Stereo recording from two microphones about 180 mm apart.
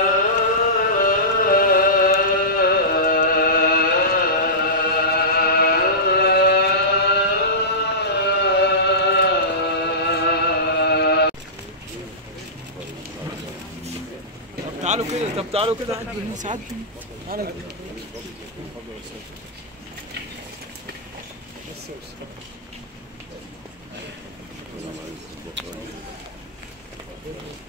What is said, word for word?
تعالوا كده. طب تعالوا كده عندي ساعات. تعالوا كده. بس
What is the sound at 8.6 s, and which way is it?
Chant, 70° left (ahead or behind).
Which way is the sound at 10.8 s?
65° left (ahead or behind).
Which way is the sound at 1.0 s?
50° left (ahead or behind).